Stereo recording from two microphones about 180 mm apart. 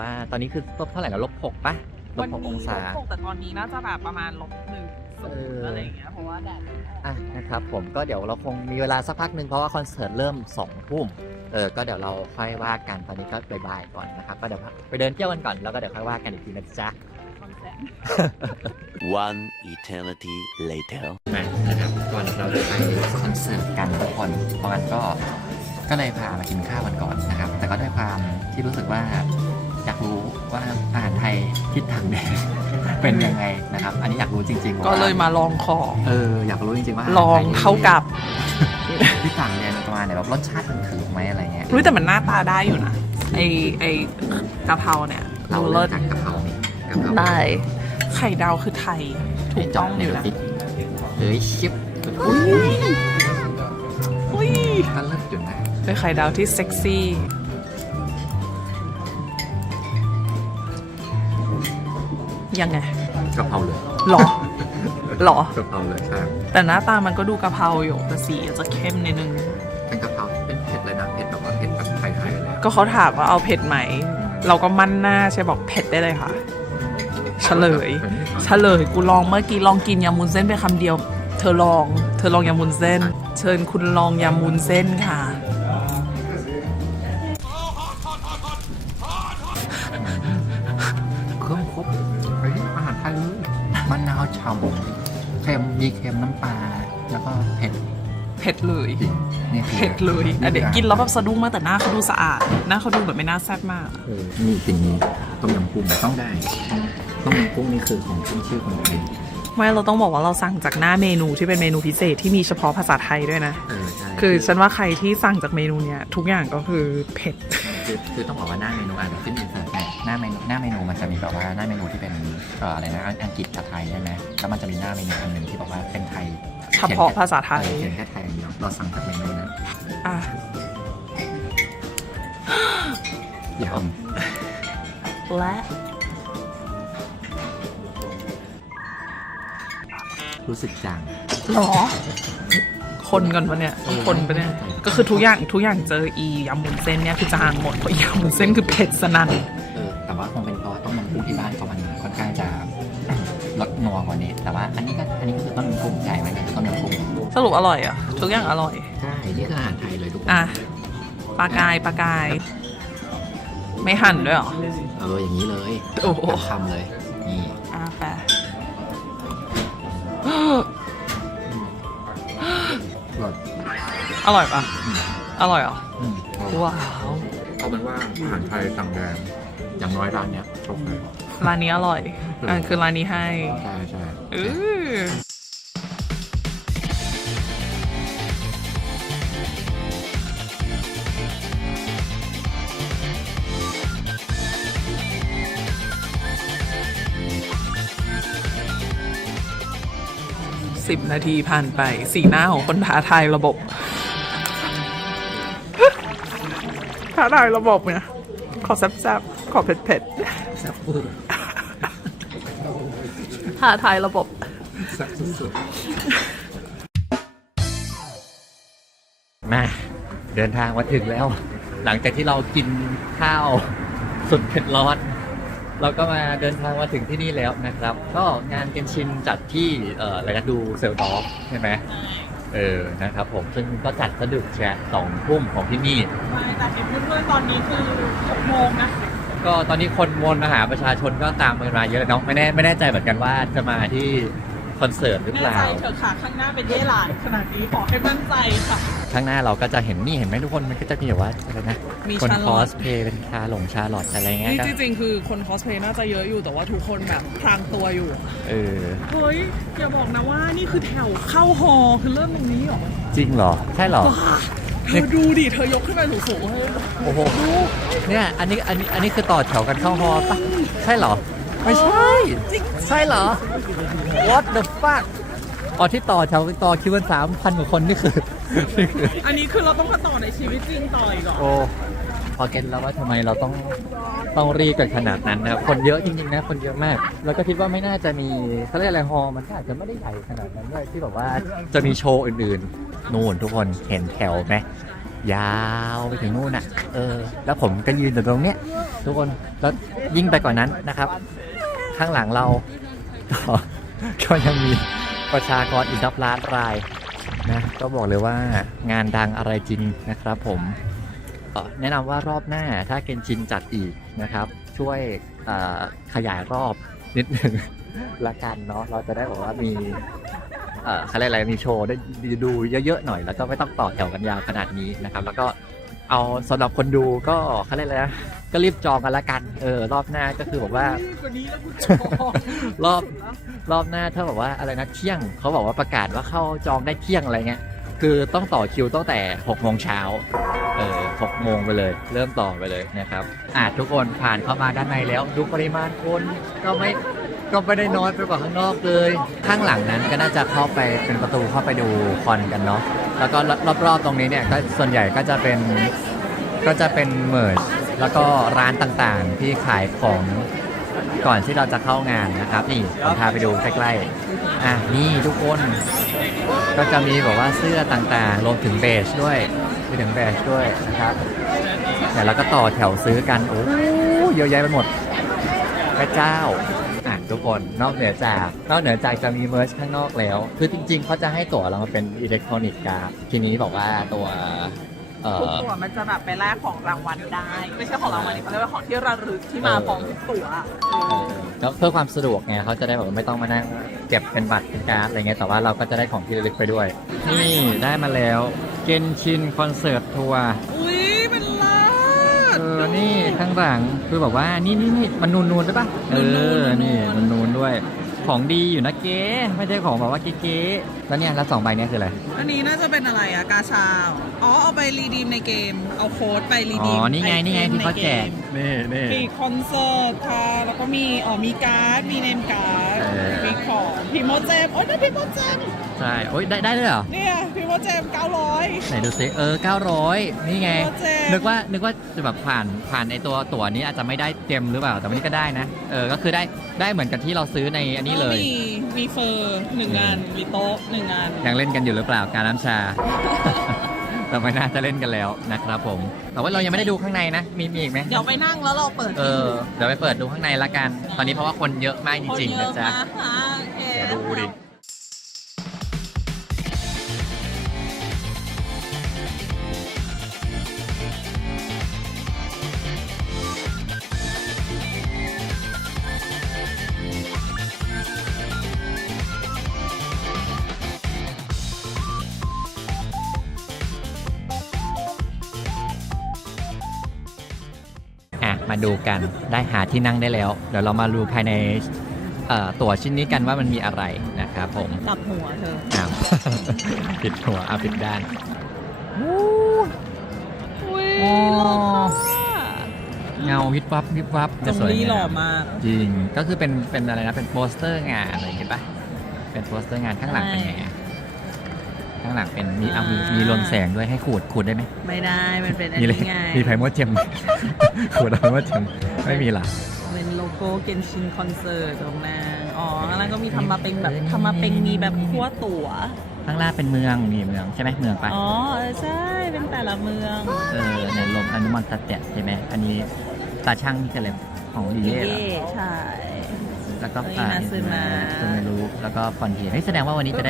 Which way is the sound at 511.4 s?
20° right (ahead or behind).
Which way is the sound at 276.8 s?
15° left (ahead or behind).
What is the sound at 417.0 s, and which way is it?
Speech, 10° left (ahead or behind).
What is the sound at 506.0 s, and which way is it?
Speech, 5° left (ahead or behind).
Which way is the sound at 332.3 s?
5° left (ahead or behind).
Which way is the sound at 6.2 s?
25° right (ahead or behind).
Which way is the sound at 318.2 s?
20° left (ahead or behind).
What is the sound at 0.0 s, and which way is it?
A man's voice, 10° left (ahead or behind).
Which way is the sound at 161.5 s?
Centre (ahead or behind).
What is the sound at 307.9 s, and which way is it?
A man's voice, 20° left (ahead or behind).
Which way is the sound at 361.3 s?
10° left (ahead or behind).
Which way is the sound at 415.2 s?
65° left (ahead or behind).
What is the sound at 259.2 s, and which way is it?
Speech, 90° left.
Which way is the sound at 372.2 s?
10° left (ahead or behind).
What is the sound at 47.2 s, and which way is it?
Speech, 5° right (ahead or behind).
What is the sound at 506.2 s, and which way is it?
Speech, 20° right (ahead or behind).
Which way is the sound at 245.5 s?
20° left (ahead or behind).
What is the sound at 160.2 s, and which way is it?
Speech, centre (ahead or behind).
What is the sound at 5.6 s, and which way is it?
Speech, 10° right (ahead or behind).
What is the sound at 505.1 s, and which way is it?
Music, 20° right (ahead or behind).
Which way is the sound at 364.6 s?
10° left (ahead or behind).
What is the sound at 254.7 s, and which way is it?
Speech, 50° left (ahead or behind).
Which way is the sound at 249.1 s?
5° left (ahead or behind).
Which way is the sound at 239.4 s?
5° left (ahead or behind).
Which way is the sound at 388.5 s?
10° right (ahead or behind).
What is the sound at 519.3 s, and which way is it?
Music, 15° right (ahead or behind).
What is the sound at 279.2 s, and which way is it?
Speech, 90° left.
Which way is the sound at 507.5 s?
Centre (ahead or behind).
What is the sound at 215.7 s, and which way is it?
Speech, 5° right (ahead or behind).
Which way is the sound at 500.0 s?
Centre (ahead or behind).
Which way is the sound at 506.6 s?
5° left (ahead or behind).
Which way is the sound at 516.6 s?
5° left (ahead or behind).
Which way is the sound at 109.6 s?
Centre (ahead or behind).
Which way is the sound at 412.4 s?
80° left.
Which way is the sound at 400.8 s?
65° left (ahead or behind).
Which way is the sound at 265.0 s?
45° left (ahead or behind).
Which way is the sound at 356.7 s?
5° left (ahead or behind).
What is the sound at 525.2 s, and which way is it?
Speech, 15° right (ahead or behind).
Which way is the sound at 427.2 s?
45° left (ahead or behind).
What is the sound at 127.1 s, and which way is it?
Speech, 5° right (ahead or behind).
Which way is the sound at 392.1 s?
25° left (ahead or behind).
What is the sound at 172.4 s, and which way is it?
Music, centre (ahead or behind).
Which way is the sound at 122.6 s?
Centre (ahead or behind).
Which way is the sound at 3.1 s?
5° right (ahead or behind).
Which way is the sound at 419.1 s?
40° left (ahead or behind).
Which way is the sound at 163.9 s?
Centre (ahead or behind).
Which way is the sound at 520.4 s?
Centre (ahead or behind).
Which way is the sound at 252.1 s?
55° left (ahead or behind).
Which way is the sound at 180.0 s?
5° left (ahead or behind).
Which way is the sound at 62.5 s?
Centre (ahead or behind).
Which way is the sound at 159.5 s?
Centre (ahead or behind).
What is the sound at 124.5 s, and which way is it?
Speech, centre (ahead or behind).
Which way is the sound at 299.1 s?
25° left (ahead or behind).